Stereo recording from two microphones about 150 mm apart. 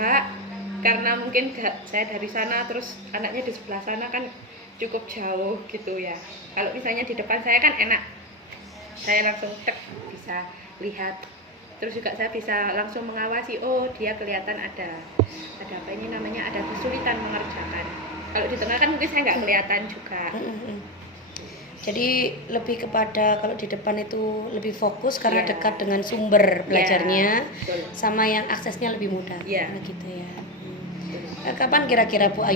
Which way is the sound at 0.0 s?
65° right (ahead or behind).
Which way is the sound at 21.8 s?
70° left (ahead or behind).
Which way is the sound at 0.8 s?
70° right (ahead or behind).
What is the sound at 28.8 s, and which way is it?
A woman's voice, 55° left (ahead or behind).